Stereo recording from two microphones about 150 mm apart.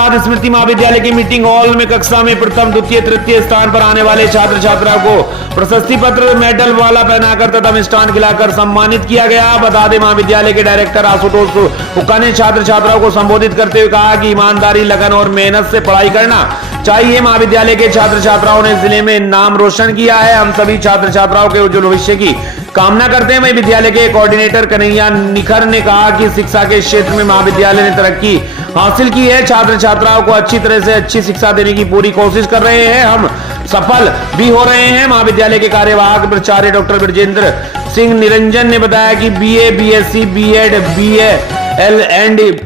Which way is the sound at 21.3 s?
30° right (ahead or behind).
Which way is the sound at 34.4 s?
35° right (ahead or behind).